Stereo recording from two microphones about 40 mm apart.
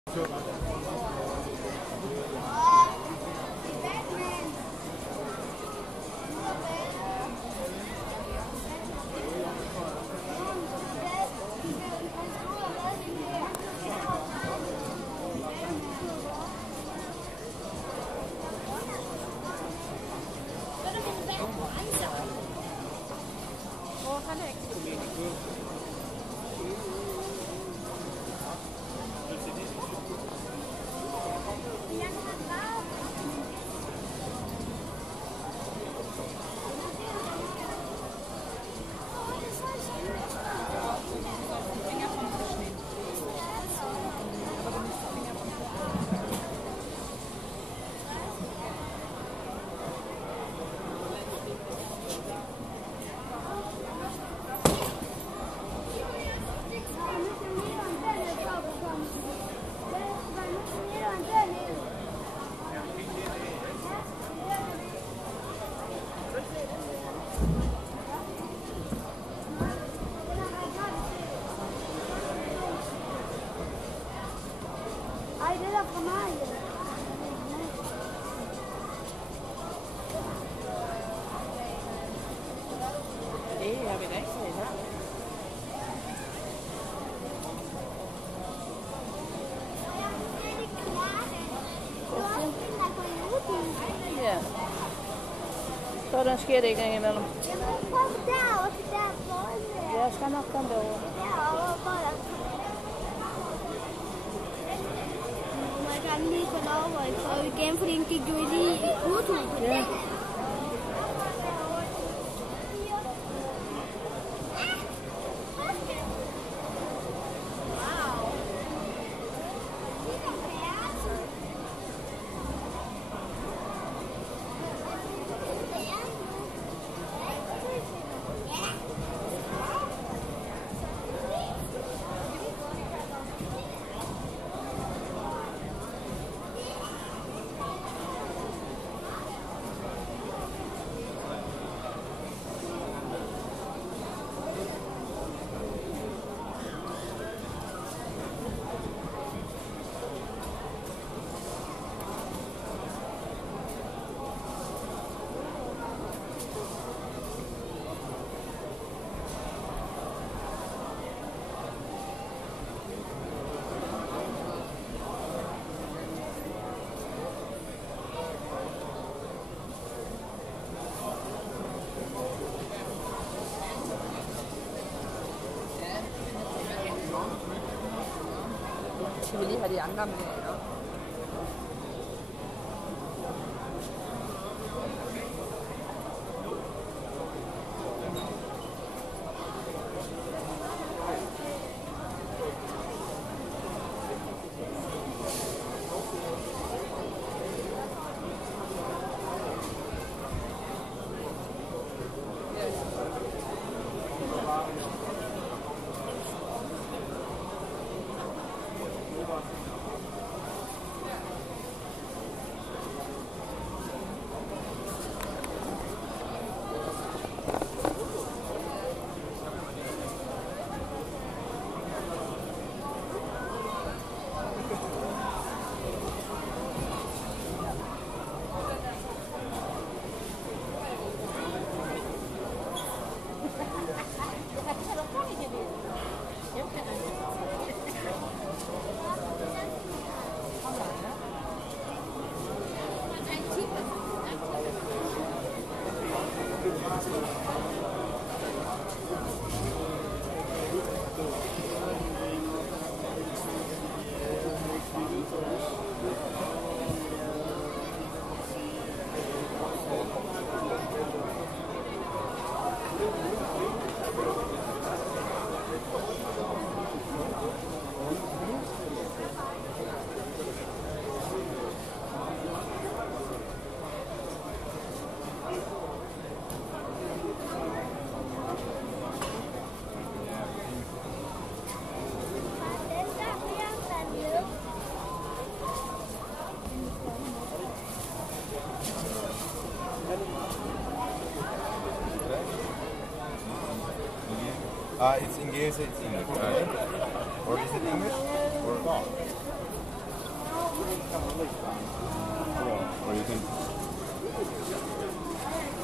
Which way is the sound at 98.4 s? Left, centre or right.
Left.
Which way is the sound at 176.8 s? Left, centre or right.
Centre.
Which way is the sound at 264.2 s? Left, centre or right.
Centre.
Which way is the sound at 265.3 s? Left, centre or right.
Centre.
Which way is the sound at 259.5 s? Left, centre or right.
Centre.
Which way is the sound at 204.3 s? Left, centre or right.
Centre.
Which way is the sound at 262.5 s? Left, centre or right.
Centre.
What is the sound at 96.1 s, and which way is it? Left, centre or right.
Speech, centre.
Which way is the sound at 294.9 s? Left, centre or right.
Centre.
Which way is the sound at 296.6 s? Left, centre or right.
Centre.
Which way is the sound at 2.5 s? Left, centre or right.
Centre.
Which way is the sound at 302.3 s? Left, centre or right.
Centre.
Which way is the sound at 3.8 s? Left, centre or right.
Centre.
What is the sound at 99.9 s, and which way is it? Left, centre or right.
Speech, centre.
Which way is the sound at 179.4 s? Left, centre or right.
Centre.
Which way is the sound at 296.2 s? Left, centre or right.
Centre.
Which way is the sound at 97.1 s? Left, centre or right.
Centre.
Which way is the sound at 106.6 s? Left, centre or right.
Right.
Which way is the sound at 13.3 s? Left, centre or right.
Centre.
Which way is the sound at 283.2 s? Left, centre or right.
Centre.